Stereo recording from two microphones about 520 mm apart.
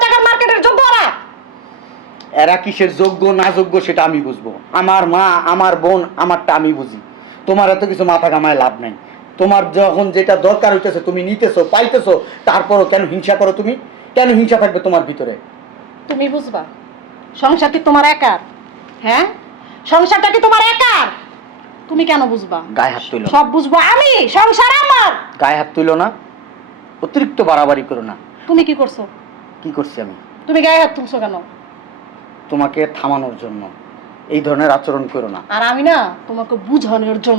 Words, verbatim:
টাকার মার্কেটের যোগ্য না। এরা কিসের যোগ্য না যোগ্য সেটা আমি বুঝবো। আমার মা, আমার বোন, আমারটা আমি বুঝি। তোমার এত কিছু মাথা ঘামায় লাভ নাই। তোমার যখন যেটা দরকার হইতেছে তুমি নিতেছো, পাইতেছো, তারপরও কেন হিংসা করো তুমি? কেন হিংসা থাকবে তোমার ভিতরে? তুমি বুঝবা সংসার কি তোমার একার? হ্যাঁ, সংসারটা কি তোমার একার? তুমি কেন বুঝবা? গায়ে হাত তুলো। সব বুঝবো আমি, সংসার আমার। গায়ে হাত তুলো না, অতিরিক্ত বাড়াবাড়ি করো না। তুমি কি করছো? কি করছি আমি? তুমি গায়ে হাত তুলছো কেন? তোমাকে থামানোর জন্য। এই ধরনের আচরণ করো না। আর আমি না তোমাকে বুঝানোর জন্য।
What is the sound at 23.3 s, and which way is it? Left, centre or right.
A woman's voice, left.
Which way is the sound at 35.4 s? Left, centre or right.
Left.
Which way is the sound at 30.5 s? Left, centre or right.
Left.